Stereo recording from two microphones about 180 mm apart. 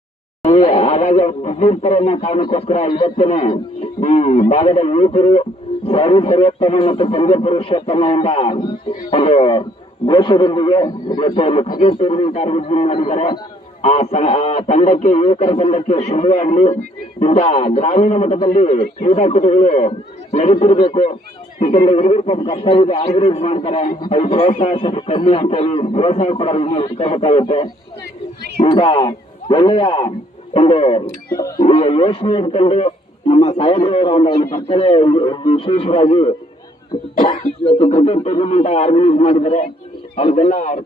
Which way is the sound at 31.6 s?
35° left (ahead or behind).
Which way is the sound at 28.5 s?
25° left (ahead or behind).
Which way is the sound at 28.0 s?
65° right (ahead or behind).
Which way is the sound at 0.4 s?
30° left (ahead or behind).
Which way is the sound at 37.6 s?
30° left (ahead or behind).